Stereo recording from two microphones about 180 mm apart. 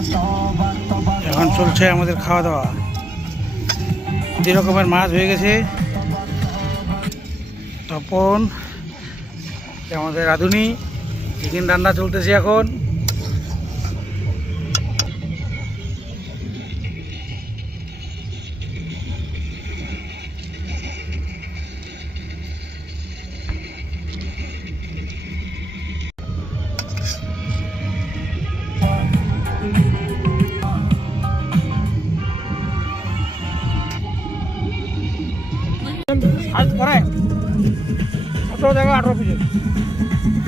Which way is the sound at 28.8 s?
50° right (ahead or behind).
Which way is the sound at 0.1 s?
35° right (ahead or behind).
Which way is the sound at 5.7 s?
65° right (ahead or behind).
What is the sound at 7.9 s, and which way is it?
Speech, centre (ahead or behind).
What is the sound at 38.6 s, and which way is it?
Speech, 5° left (ahead or behind).